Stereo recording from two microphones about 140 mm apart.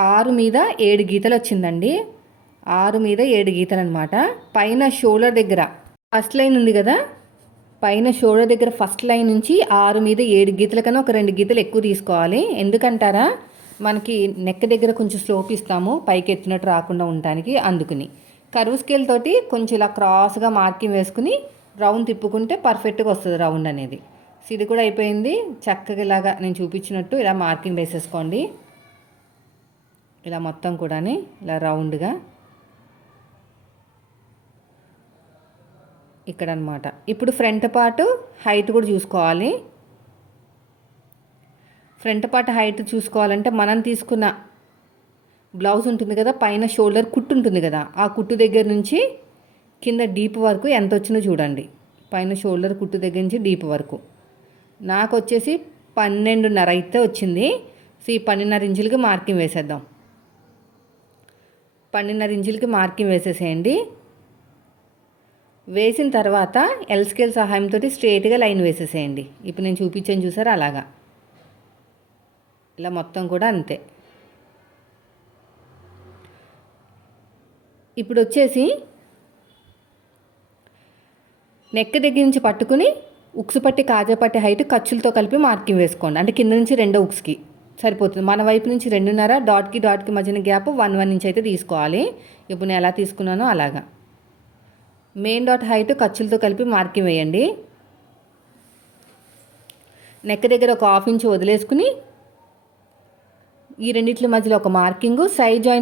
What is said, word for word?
ఆరు మీద ఏడు గీతలు వచ్చిందండి. ఆరు మీద ఏడు గీతలు అనమాట. పైన షోల్డర్ దగ్గర ఫస్ట్ లైన్ ఉంది కదా, పైన షోల్డర్ దగ్గర ఫస్ట్ లైన్ నుంచి ఆరు మీద ఏడు గీతల కన్నా ఒక రెండు గీతలు ఎక్కువ తీసుకోవాలి. ఎందుకంటారా, మనకి నెక్ దగ్గర కొంచెం స్లోప్ ఇస్తాము పైకి ఎత్తినట్టు రాకుండా ఉండటానికి. అందుకని కర్వ్ స్కేల్ తోటి కొంచెం ఇలా క్రాస్గా మార్కింగ్ వేసుకుని రౌండ్ తిప్పుకుంటే పర్ఫెక్ట్గా వస్తుంది రౌండ్ అనేది. సో ఇది కూడా అయిపోయింది. చక్కగా ఇలాగా నేను చూపించినట్టు ఇలా మార్కింగ్ వేసేసుకోండి. ఇలా మొత్తం కూడా ఇలా రౌండ్గా ఇక్కడ అనమాట. ఇప్పుడు ఫ్రంట్ పార్ట్ హైట్ కూడా చూసుకోవాలి. ఫ్రంట్ పార్ట్ హైట్ చూసుకోవాలంటే మనం తీసుకున్న బ్లౌజ్ ఉంటుంది కదా, పైన షోల్డర్ కుట్టు ఉంటుంది కదా, ఆ కుట్టు దగ్గర నుంచి కింద డీప్ వరకు ఎంత వచ్చిందో చూడండి. పైన షోల్డర్ కుట్టు దగ్గర నుంచి డీప్ వరకు నాకు వచ్చేసి పన్నెండున్నర అయితే వచ్చింది. సో ఈ పన్నెండున్నర ఇంచులకి మార్కింగ్ వేసేద్దాం. పన్నెండున్నర ఇంచులకి మార్కింగ్ వేసేసేయండి. వేసిన తర్వాత ఎల్ స్కేల్ సహాయంతో స్ట్రైట్గా లైన్ వేసేసేయండి. ఇప్పుడు నేను చూపించాను చూసారా, అలాగా ఇలా మొత్తం కూడా అంతే. ఇప్పుడు వచ్చేసి నెక్ దగ్గర నుంచి పట్టుకుని ఉక్సు పట్టి కాజా పట్టి హైట్ ఖర్చులతో కలిపి మార్కింగ్ వేసుకోండి. అంటే కింద నుంచి రెండో ఉక్స్కి సరిపోతుంది. మన వైపు నుంచి రెండున్నర, డాట్కి డాట్కి మధ్యన గ్యాప్ వన్ వన్ ఇంచ్ అయితే తీసుకోవాలి. ఇప్పుడు నేను ఎలా తీసుకున్నానో అలాగా మెయిన్ డాట్ హైట్ ఖర్చులతో కలిపి మార్కింగ్ వేయండి. నెక్ దగ్గర ఒక హాఫ్ ఇంచ్ వదిలేసుకుని ఈ రెండిట్ల మధ్యలో ఒక మార్కింగు, సైడ్ జాయింట్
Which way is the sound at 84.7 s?
55° right (ahead or behind).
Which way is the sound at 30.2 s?
55° right (ahead or behind).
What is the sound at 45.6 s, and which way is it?
A woman's voice, 55° right (ahead or behind).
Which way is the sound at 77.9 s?
55° right (ahead or behind).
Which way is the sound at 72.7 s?
55° right (ahead or behind).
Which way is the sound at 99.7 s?
55° right (ahead or behind).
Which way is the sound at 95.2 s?
55° right (ahead or behind).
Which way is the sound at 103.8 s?
50° right (ahead or behind).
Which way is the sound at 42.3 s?
55° right (ahead or behind).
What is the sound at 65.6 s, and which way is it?
A woman's voice, 55° right (ahead or behind).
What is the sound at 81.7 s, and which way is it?
A woman's voice, 55° right (ahead or behind).